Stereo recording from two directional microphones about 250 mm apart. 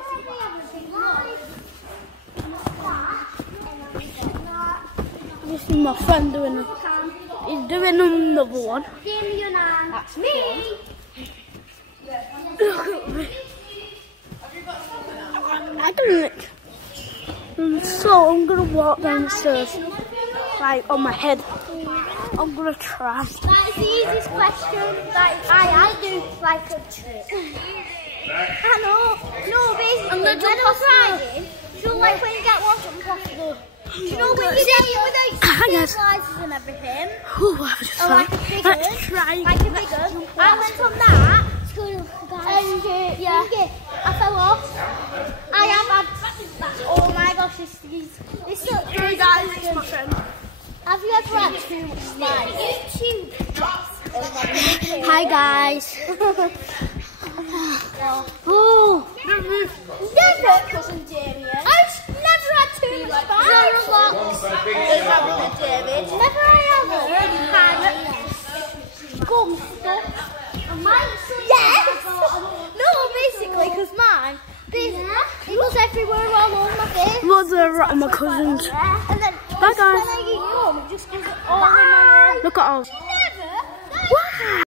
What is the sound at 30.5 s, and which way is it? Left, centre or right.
Speech, right.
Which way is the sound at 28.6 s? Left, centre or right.
Right.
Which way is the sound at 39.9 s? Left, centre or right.
Right.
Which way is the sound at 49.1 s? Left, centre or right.
Centre.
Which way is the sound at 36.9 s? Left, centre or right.
Centre.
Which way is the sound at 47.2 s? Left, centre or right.
Right.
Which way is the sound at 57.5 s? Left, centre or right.
Centre.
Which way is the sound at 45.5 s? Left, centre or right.
Right.